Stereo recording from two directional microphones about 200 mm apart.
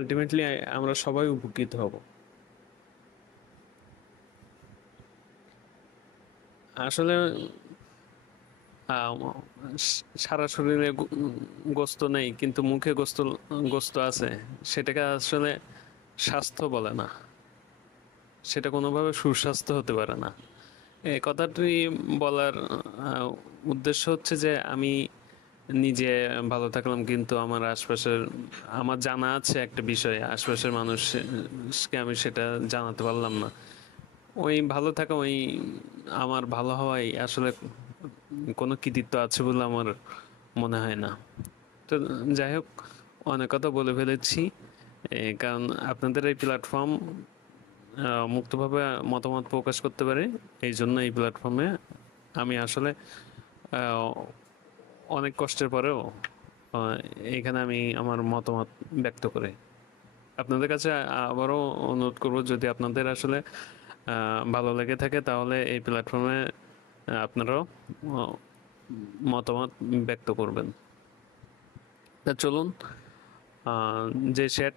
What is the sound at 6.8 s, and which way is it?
Speech, 40° left (ahead or behind).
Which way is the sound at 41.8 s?
40° left (ahead or behind).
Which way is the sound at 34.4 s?
50° left (ahead or behind).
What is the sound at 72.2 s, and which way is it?
Speech, 50° left (ahead or behind).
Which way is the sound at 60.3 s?
40° left (ahead or behind).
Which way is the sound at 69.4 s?
55° left (ahead or behind).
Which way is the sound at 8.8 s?
45° left (ahead or behind).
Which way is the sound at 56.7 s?
45° left (ahead or behind).